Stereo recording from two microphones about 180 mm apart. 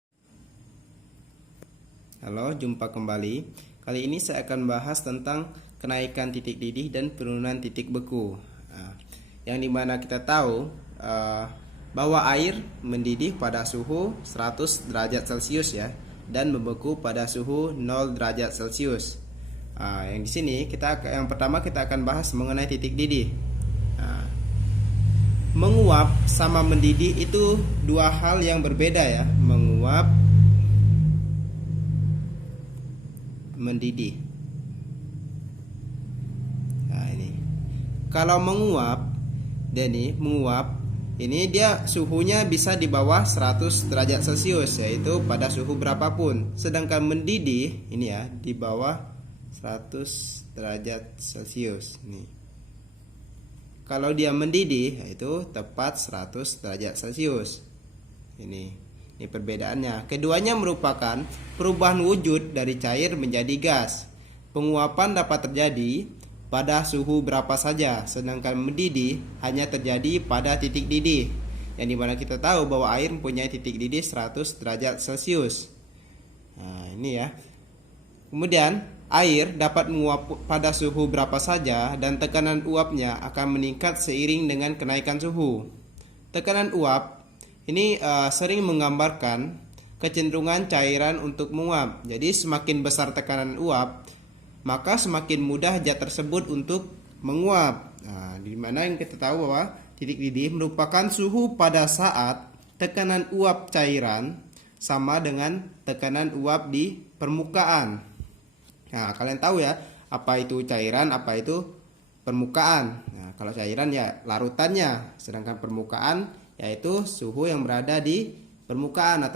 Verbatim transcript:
Halo, jumpa kembali. Kali ini saya akan bahas tentang kenaikan titik didih dan penurunan titik beku. Nah, yang dimana kita tahu uh, bahwa air mendidih pada suhu seratus derajat Celcius ya, dan membeku pada suhu nol derajat Celcius. Nah, yang di sini kita yang pertama kita akan bahas mengenai titik didih. Nah, menguap sama mendidih itu dua hal yang berbeda ya. Menguap, mendidih. Nah, ini. Kalau menguap, dan ini menguap, ini dia suhunya bisa di bawah seratus derajat Celcius, yaitu pada suhu berapapun. Sedangkan mendidih ini ya di bawah seratus derajat Celcius. Nih. Kalau dia mendidih itu tepat seratus derajat Celcius. Ini. Ini perbedaannya. Keduanya merupakan perubahan wujud dari cair menjadi gas. Penguapan dapat terjadi pada suhu berapa saja, sedangkan mendidih hanya terjadi pada titik didih. Yang dimana kita tahu bahwa air mempunyai titik didih seratus derajat Celcius. Nah, ini ya. Kemudian air dapat menguap pada suhu berapa saja dan tekanan uapnya akan meningkat seiring dengan kenaikan suhu. Tekanan uap ini uh, sering menggambarkan kecenderungan cairan untuk menguap. Jadi semakin besar tekanan uap, maka semakin mudah zat tersebut untuk menguap. Nah, di mana yang kita tahu bahwa titik didih merupakan suhu pada saat tekanan uap cairan sama dengan tekanan uap di permukaan. Nah, kalian tahu ya, apa itu cairan, apa itu permukaan. Nah, kalau cairan ya larutannya, sedangkan permukaan yaitu suhu yang berada di permukaan atau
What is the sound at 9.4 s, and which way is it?
Speech, 35° right (ahead or behind).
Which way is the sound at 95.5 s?
40° right (ahead or behind).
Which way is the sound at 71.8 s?
40° right (ahead or behind).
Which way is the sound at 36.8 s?
40° right (ahead or behind).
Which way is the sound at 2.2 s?
40° right (ahead or behind).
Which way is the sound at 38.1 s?
35° right (ahead or behind).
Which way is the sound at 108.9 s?
45° right (ahead or behind).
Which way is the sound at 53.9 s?
35° right (ahead or behind).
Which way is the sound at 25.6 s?
35° right (ahead or behind).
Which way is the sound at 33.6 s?
40° right (ahead or behind).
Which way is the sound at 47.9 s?
40° right (ahead or behind).